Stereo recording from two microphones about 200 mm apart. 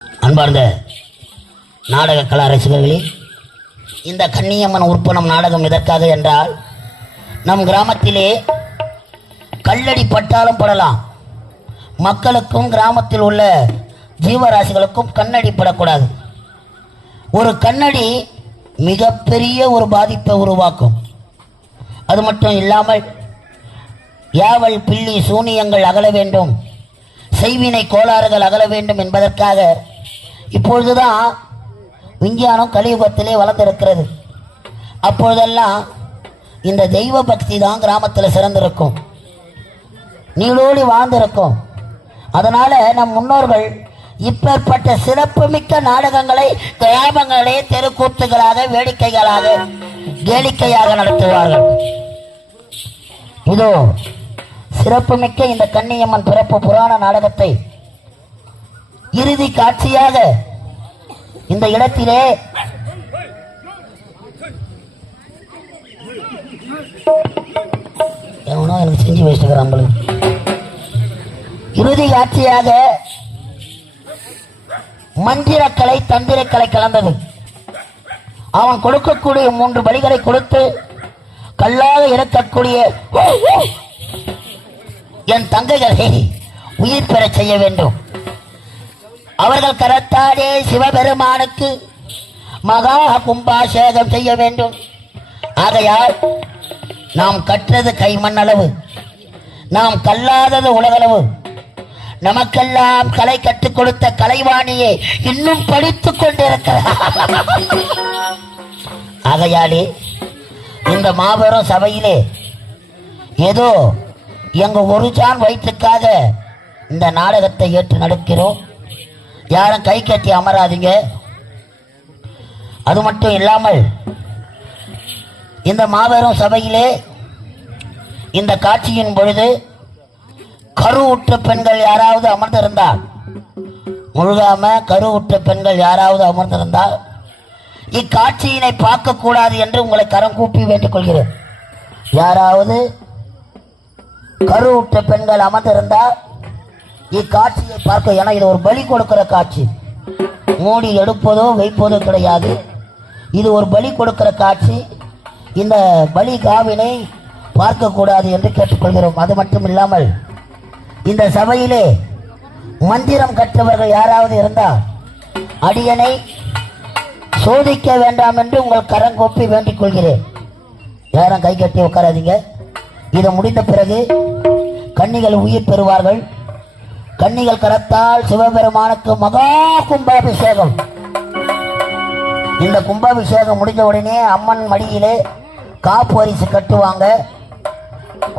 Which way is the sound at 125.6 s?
Centre (ahead or behind).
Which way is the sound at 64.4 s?
60° right (ahead or behind).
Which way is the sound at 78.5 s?
Centre (ahead or behind).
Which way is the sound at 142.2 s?
Centre (ahead or behind).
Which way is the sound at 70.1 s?
10° left (ahead or behind).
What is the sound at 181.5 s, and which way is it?
Music, 5° right (ahead or behind).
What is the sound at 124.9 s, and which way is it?
Vehicle, 10° right (ahead or behind).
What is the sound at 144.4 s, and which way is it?
A man's voice, centre (ahead or behind).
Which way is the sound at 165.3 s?
Centre (ahead or behind).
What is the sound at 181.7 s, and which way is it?
A man's voice, centre (ahead or behind).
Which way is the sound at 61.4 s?
Centre (ahead or behind).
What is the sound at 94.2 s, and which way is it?
Music, centre (ahead or behind).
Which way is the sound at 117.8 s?
Centre (ahead or behind).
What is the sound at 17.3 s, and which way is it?
A man's voice, centre (ahead or behind).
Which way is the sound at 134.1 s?
Centre (ahead or behind).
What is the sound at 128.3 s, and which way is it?
A man's voice, centre (ahead or behind).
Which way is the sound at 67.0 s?
5° right (ahead or behind).